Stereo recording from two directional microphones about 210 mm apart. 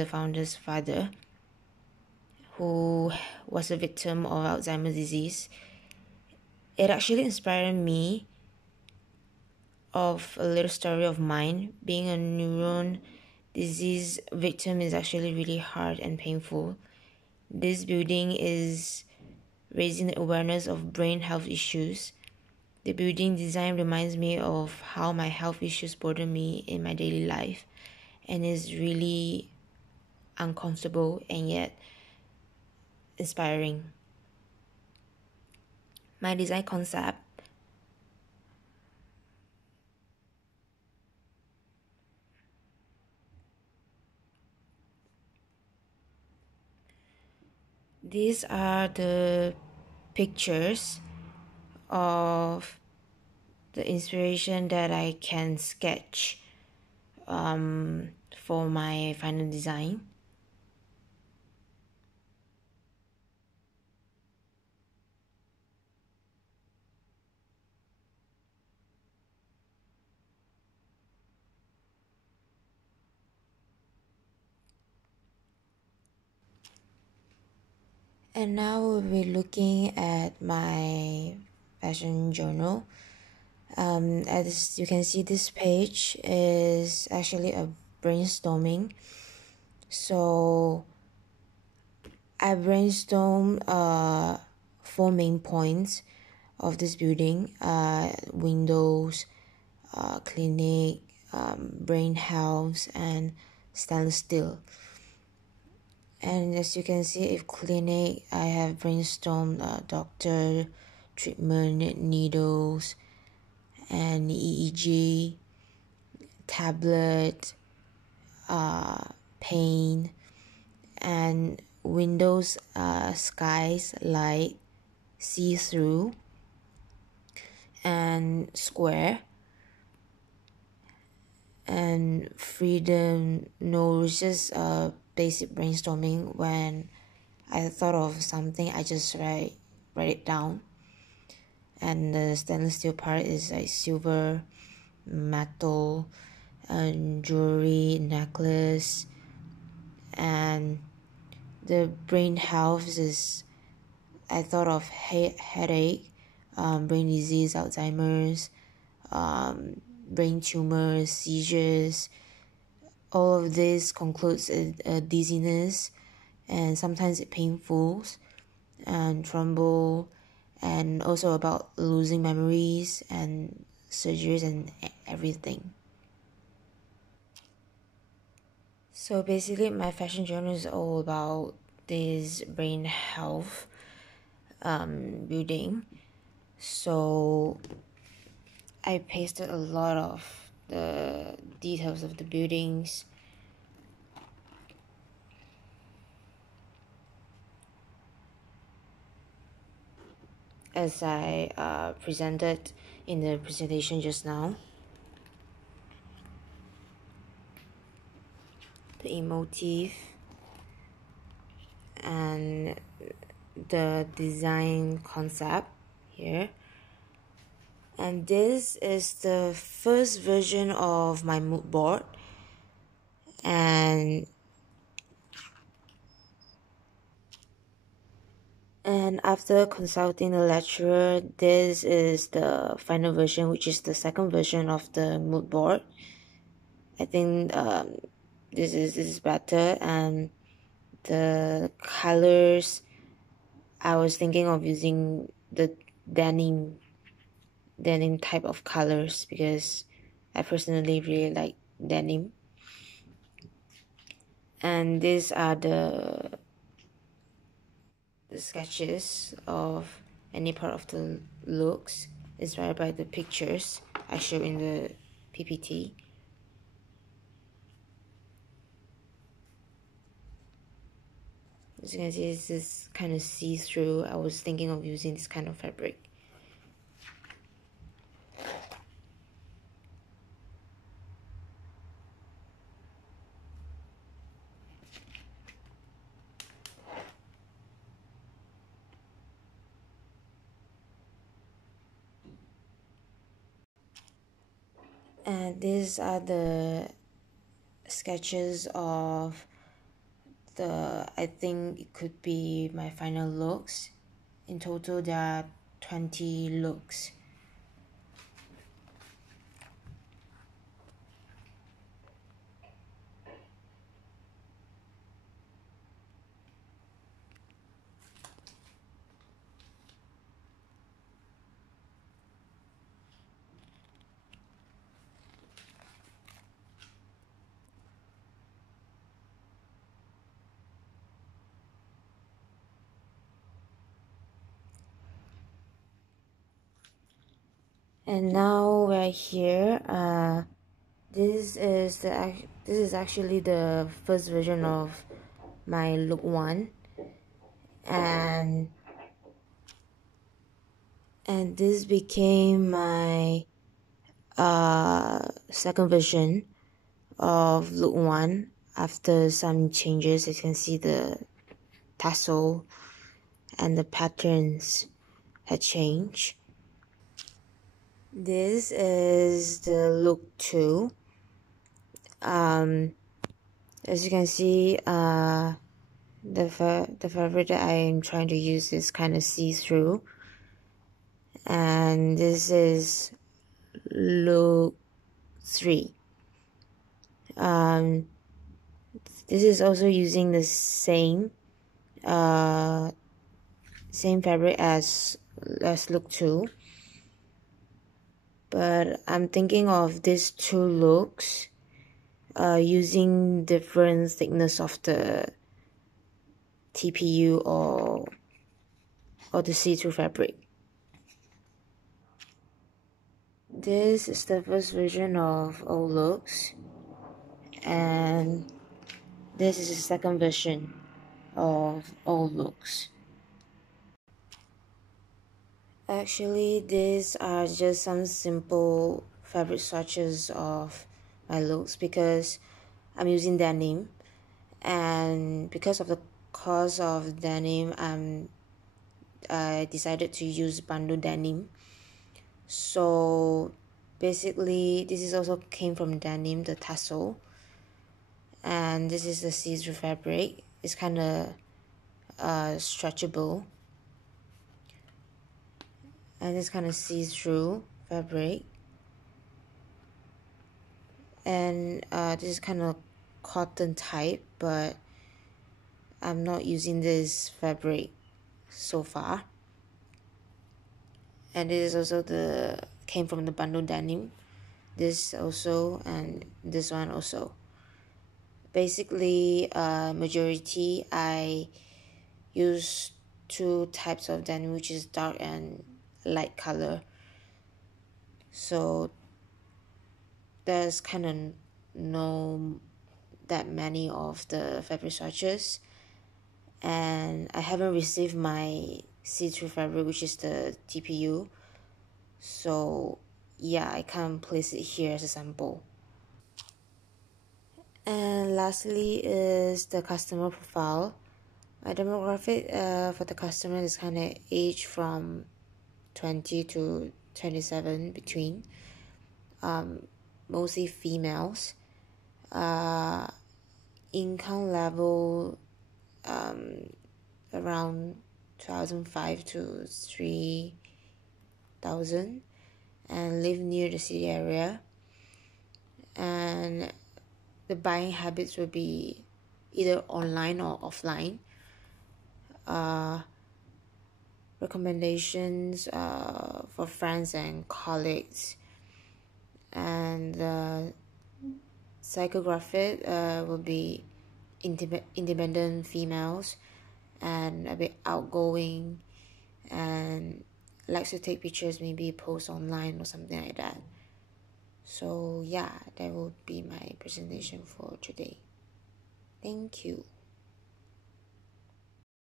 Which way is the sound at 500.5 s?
5° right (ahead or behind).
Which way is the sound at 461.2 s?
5° right (ahead or behind).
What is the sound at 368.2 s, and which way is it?
Speech, 15° right (ahead or behind).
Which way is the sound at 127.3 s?
25° right (ahead or behind).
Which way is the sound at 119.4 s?
25° right (ahead or behind).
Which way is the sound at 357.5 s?
10° right (ahead or behind).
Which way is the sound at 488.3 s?
5° right (ahead or behind).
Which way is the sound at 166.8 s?
20° right (ahead or behind).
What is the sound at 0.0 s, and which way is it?
Speech, 5° left (ahead or behind).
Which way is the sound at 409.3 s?
5° right (ahead or behind).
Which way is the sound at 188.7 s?
15° right (ahead or behind).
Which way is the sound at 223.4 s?
15° right (ahead or behind).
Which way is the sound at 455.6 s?
25° right (ahead or behind).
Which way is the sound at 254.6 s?
5° right (ahead or behind).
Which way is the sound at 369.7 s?
15° right (ahead or behind).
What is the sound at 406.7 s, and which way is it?
Speech, 10° right (ahead or behind).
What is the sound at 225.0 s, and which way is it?
Biting, 10° right (ahead or behind).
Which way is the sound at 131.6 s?
25° right (ahead or behind).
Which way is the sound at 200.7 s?
5° right (ahead or behind).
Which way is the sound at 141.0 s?
20° right (ahead or behind).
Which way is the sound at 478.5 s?
5° right (ahead or behind).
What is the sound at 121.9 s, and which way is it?
Speech, 25° right (ahead or behind).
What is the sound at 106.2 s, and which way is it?
Speech, 20° right (ahead or behind).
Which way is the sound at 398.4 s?
10° right (ahead or behind).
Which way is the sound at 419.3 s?
Centre (ahead or behind).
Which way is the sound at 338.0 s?
10° right (ahead or behind).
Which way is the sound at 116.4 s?
25° right (ahead or behind).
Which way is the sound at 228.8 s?
10° right (ahead or behind).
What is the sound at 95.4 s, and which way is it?
Speech, 20° right (ahead or behind).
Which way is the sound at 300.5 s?
Centre (ahead or behind).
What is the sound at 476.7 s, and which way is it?
Speech, 5° right (ahead or behind).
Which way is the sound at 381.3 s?
10° right (ahead or behind).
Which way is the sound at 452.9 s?
Centre (ahead or behind).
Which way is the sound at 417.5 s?
10° right (ahead or behind).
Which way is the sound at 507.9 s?
10° right (ahead or behind).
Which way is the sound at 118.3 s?
25° right (ahead or behind).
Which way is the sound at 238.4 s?
5° right (ahead or behind).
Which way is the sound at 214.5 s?
10° right (ahead or behind).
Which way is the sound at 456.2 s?
5° right (ahead or behind).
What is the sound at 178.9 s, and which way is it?
A woman's voice, centre (ahead or behind).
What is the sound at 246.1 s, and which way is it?
Speech, 5° right (ahead or behind).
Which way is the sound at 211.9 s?
15° right (ahead or behind).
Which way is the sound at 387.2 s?
10° right (ahead or behind).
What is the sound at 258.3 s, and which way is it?
Speech, 5° right (ahead or behind).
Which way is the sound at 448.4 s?
5° right (ahead or behind).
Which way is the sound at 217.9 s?
15° right (ahead or behind).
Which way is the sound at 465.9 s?
5° right (ahead or behind).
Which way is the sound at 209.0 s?
10° right (ahead or behind).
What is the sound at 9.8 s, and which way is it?
Speech, centre (ahead or behind).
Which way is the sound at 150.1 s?
25° right (ahead or behind).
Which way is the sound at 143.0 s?
20° right (ahead or behind).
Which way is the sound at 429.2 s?
5° right (ahead or behind).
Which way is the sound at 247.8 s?
5° right (ahead or behind).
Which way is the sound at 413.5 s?
10° right (ahead or behind).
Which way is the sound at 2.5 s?
Centre (ahead or behind).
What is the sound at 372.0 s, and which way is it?
Speech, 10° right (ahead or behind).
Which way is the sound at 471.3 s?
5° right (ahead or behind).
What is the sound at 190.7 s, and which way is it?
Speech, centre (ahead or behind).